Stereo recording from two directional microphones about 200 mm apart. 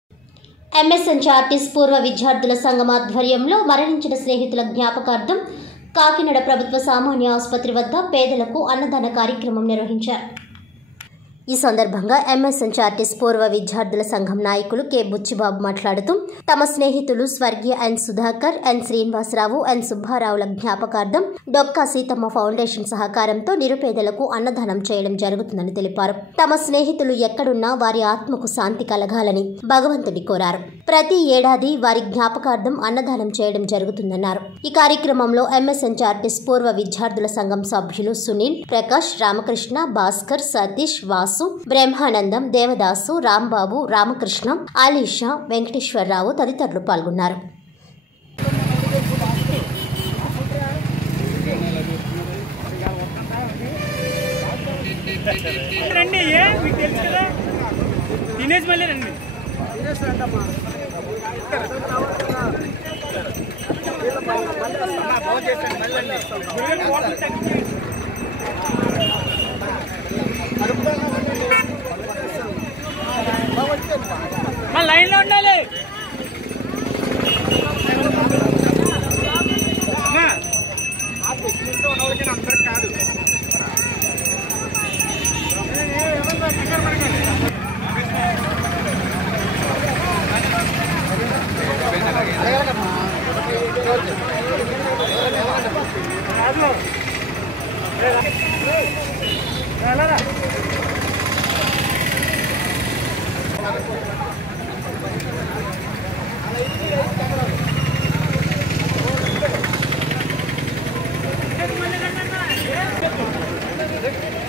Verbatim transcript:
MSN చార్టీస్ పూర్వ విద్యార్థుల సంఘం ఆధ్వర్యంలో మరణించిన స్నేహితుల జ్ఞాపకార్థం కాకినాడ ప్రభుత్వ సామాన్య ఆసుపత్రి వద్ద పేదలకు అన్నదాన కార్యక్రమం నిర్వహించారు. ఈ సందర్భంగా ఎంఎస్ఎన్ చార్టీస్ పూర్వ విద్యార్థుల సంఘం నాయకులు కె బుచ్చిబాబు మాట్లాడుతూ తమ స్నేహితులు స్వర్గీయ ఎన్ సుధాకర్, ఎన్ శ్రీనివాసరావు, ఎన్ సుబ్బారావుల జ్ఞాపకార్థం డొక్కా సీతమ్మ ఫౌండేషన్ సహకారంతో నిరుపేదలకు అన్నదానం చేయడం జరుగుతుందని తెలిపారు. తమ స్నేహితులు ఎక్కడున్నా వారి ఆత్మకు శాంతి కలగాలని భగవంతుని కోరారు. ప్రతి ఏడాది వారి జ్ఞాపకార్థం అన్నదానం చేయడం జరుగుతుందన్నారు. ఈ కార్యక్రమంలో ఎంఎస్ఎన్ చార్టీస్ పూర్వ విద్యార్థుల సంఘం సభ్యులు సునీల్, ప్రకాష్, రామకృష్ణ, భాస్కర్, సతీష్, వాసు, బ్రహ్మానందం, దేవదాసు, రాంబాబు, రామకృష్ణ, ఆలీషా, వెంకటేశ్వరరావు తదితరులు పాల్గొన్నారు. లైన్లో ఉండాలి. అందరు కాదు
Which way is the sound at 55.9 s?
40° right (ahead or behind).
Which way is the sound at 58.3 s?
45° right (ahead or behind).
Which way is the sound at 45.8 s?
20° left (ahead or behind).